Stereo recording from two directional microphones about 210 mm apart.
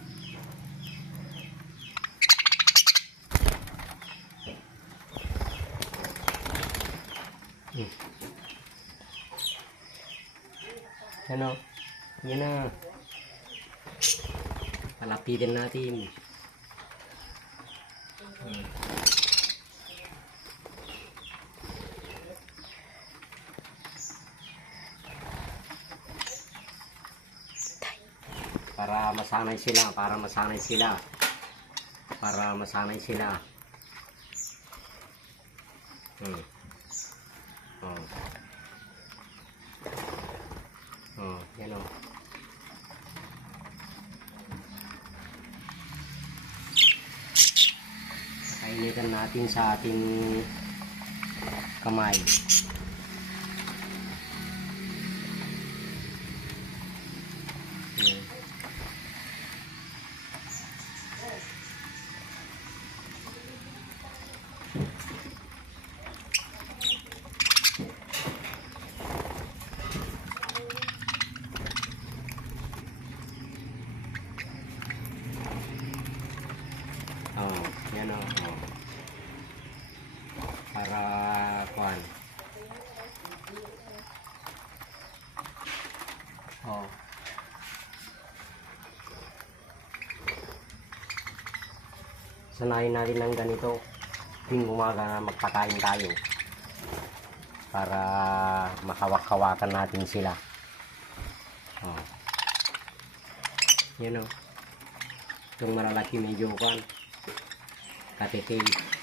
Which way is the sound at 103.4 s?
Centre (ahead or behind).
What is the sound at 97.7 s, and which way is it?
Speech, 20° left (ahead or behind).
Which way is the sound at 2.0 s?
20° left (ahead or behind).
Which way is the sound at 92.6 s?
25° left (ahead or behind).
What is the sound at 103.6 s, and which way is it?
Bird, 15° right (ahead or behind).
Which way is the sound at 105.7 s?
45° left (ahead or behind).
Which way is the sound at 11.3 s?
20° left (ahead or behind).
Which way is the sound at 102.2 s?
15° right (ahead or behind).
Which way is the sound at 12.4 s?
35° left (ahead or behind).